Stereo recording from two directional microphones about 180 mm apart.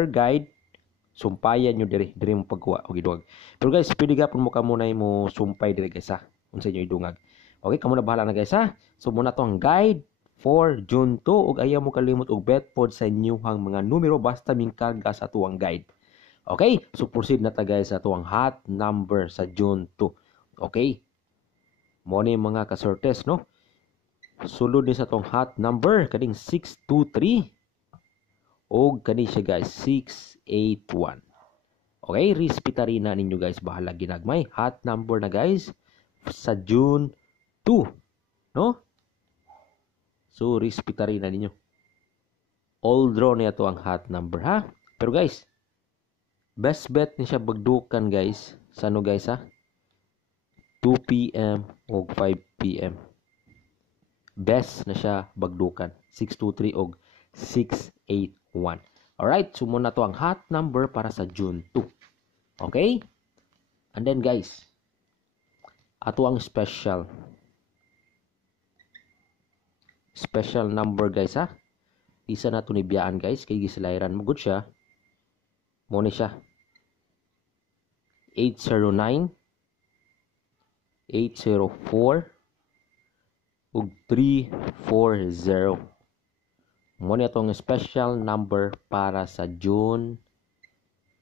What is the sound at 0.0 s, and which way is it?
Speech, 30° left (ahead or behind).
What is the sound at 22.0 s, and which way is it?
Speech, 35° left (ahead or behind).